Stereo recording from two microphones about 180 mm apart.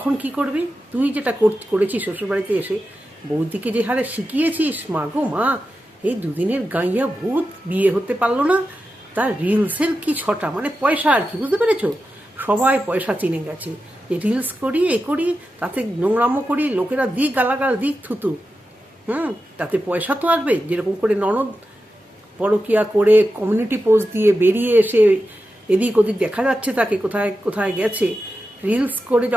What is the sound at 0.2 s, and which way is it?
Speech, 10° right (ahead or behind).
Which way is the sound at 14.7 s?
10° right (ahead or behind).